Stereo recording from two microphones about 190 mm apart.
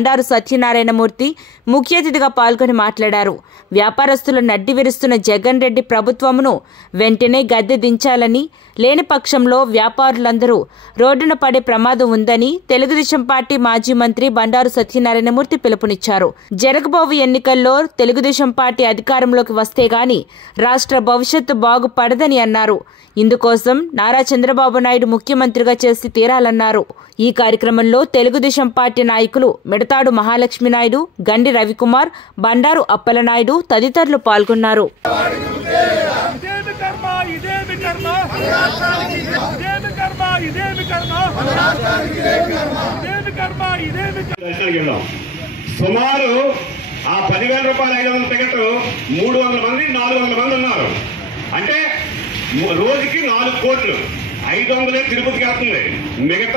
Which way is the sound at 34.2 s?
5° left (ahead or behind).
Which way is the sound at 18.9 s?
25° left (ahead or behind).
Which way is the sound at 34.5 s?
10° right (ahead or behind).